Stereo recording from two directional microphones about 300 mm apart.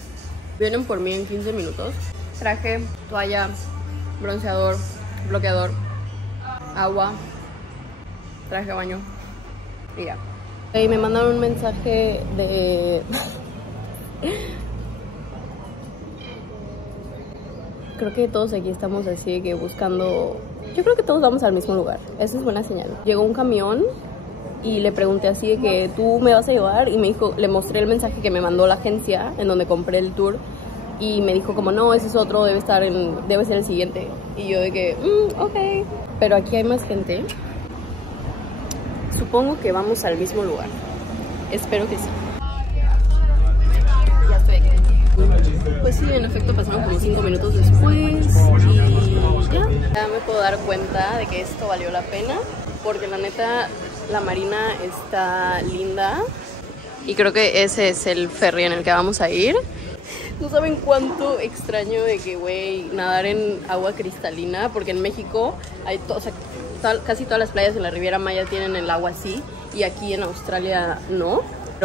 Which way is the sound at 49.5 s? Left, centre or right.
Centre.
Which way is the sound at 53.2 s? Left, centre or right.
Centre.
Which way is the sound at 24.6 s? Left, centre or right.
Centre.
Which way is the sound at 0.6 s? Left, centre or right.
Centre.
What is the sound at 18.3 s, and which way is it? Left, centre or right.
A woman's voice, centre.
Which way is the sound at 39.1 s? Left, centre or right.
Centre.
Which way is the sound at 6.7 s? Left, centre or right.
Centre.